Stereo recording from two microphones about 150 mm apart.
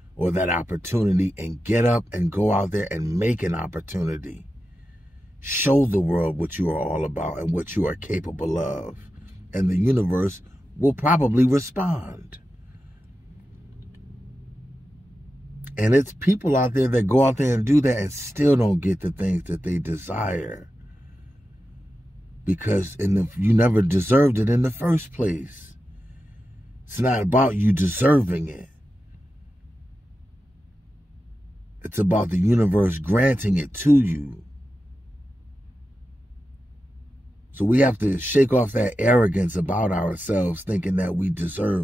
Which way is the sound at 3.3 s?
60° left (ahead or behind).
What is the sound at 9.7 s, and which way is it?
Speech, 15° right (ahead or behind).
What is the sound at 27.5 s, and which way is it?
Speech, 15° right (ahead or behind).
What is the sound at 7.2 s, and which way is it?
Speech, 55° left (ahead or behind).